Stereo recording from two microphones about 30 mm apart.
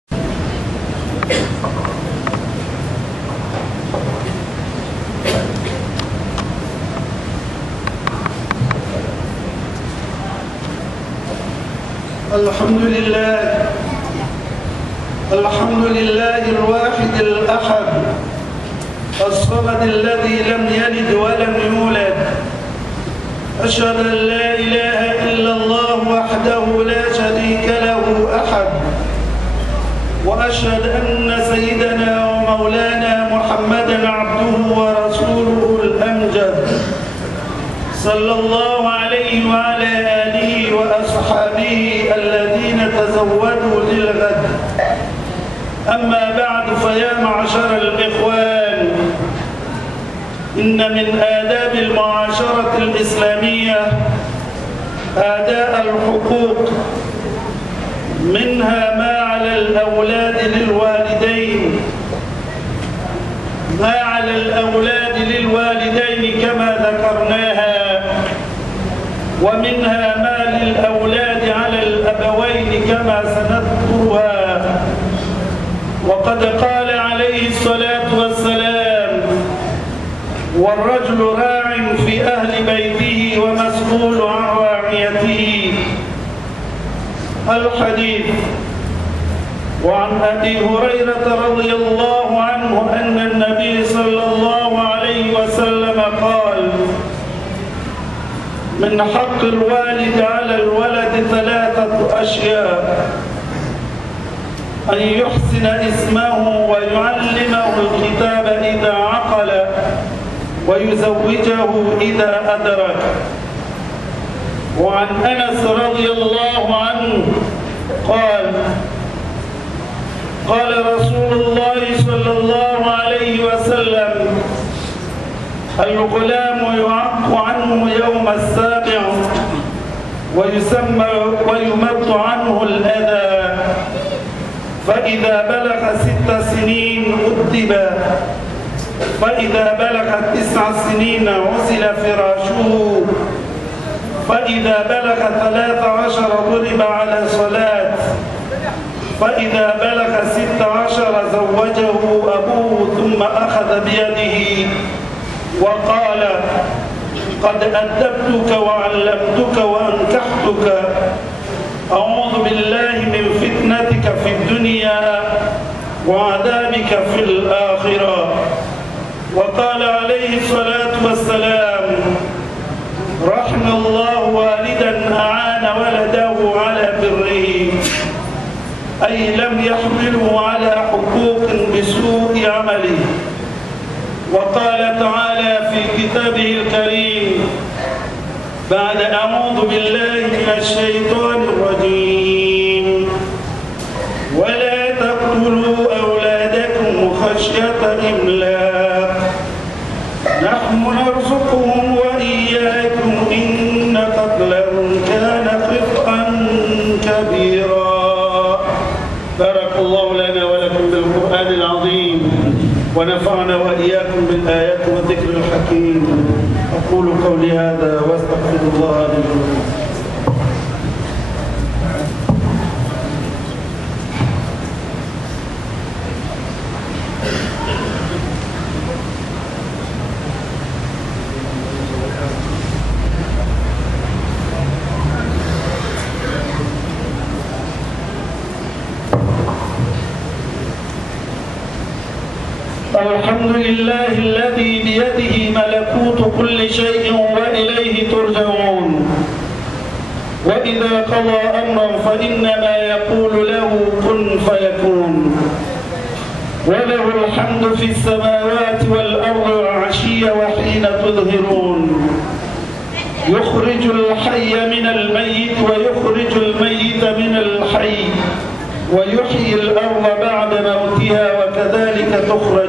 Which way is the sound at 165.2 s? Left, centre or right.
Left.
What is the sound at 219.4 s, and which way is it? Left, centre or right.
A man's voice, left.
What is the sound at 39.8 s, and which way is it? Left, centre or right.
Mantra, centre.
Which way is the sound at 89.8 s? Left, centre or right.
Centre.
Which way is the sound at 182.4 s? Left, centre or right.
Centre.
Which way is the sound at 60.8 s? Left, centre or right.
Centre.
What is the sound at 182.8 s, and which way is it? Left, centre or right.
A man's voice, centre.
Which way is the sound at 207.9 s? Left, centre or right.
Centre.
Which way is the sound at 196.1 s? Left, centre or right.
Centre.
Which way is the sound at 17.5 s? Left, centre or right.
Centre.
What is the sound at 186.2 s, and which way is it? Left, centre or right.
A man's voice, centre.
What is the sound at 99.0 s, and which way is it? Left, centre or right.
A man's voice, centre.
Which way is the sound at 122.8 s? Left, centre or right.
Centre.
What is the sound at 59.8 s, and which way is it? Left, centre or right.
A man's voice, centre.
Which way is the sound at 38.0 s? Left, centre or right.
Centre.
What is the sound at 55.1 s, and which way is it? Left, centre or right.
Speech, centre.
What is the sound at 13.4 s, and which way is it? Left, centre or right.
A man's voice, left.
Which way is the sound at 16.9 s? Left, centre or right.
Centre.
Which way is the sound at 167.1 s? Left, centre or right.
Centre.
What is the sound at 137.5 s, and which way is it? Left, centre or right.
A man's voice, centre.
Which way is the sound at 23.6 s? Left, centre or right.
Centre.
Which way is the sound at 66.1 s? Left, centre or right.
Centre.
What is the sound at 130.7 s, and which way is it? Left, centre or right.
Speech, centre.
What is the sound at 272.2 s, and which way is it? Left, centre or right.
Speech, centre.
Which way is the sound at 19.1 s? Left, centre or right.
Centre.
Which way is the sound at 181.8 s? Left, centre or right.
Centre.